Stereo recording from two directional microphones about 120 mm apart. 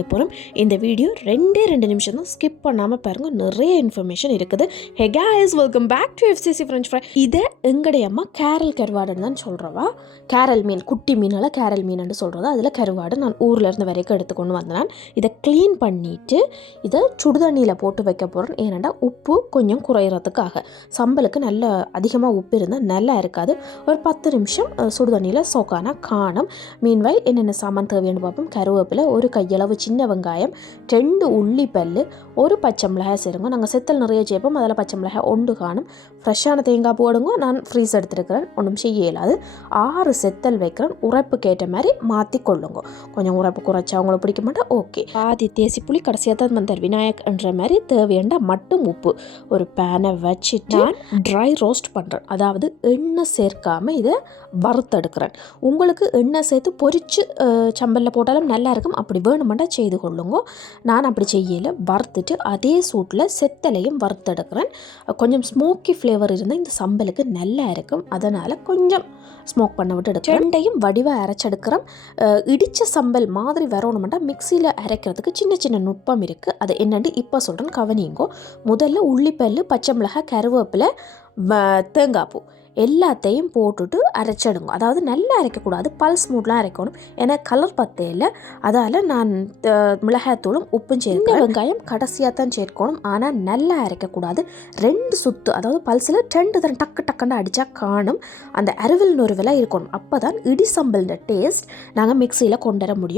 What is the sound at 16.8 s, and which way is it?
A woman's voice, 35° left (ahead or behind).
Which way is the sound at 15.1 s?
70° left (ahead or behind).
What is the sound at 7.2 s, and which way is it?
A woman's voice, 85° left.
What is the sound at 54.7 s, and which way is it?
Speech, 45° left (ahead or behind).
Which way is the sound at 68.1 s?
30° left (ahead or behind).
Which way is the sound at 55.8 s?
30° left (ahead or behind).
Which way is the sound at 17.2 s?
25° left (ahead or behind).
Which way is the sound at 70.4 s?
55° left (ahead or behind).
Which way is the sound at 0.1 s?
90° left.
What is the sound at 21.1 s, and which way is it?
A woman's voice, 35° left (ahead or behind).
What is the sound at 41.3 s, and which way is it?
A woman's voice, 40° left (ahead or behind).